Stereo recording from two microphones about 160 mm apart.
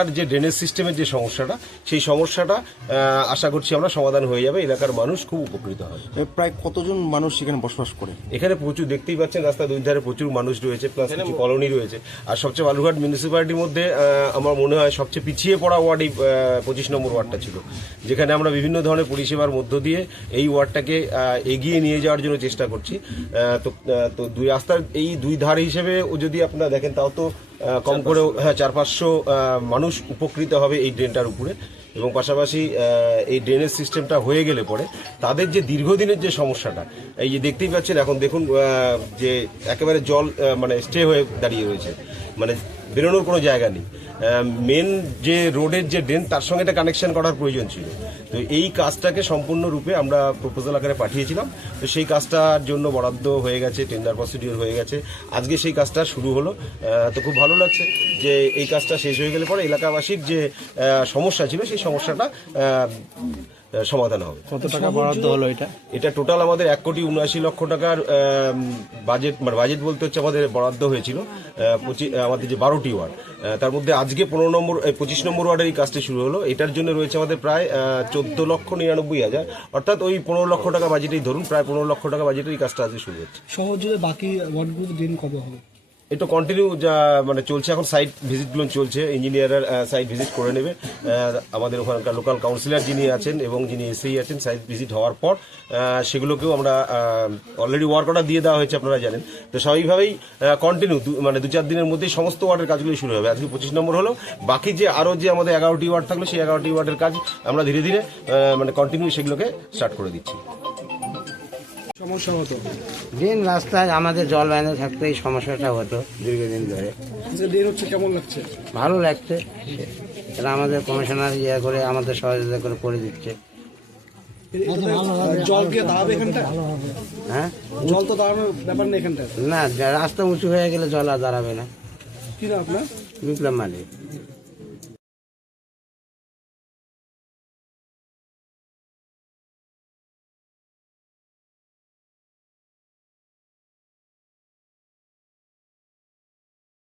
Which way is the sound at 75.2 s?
Centre (ahead or behind).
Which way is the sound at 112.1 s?
65° left (ahead or behind).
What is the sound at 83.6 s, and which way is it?
Speech, 55° left (ahead or behind).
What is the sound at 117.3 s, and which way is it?
A man's voice, 55° left (ahead or behind).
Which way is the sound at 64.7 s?
30° right (ahead or behind).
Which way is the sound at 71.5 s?
5° right (ahead or behind).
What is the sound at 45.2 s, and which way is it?
Speech, 5° left (ahead or behind).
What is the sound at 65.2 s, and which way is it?
Speech, 40° right (ahead or behind).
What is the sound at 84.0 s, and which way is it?
Speech, 50° left (ahead or behind).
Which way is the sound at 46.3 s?
10° right (ahead or behind).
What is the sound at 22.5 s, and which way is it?
A man's voice, 10° right (ahead or behind).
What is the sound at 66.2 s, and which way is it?
A man's voice, 10° right (ahead or behind).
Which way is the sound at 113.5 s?
15° right (ahead or behind).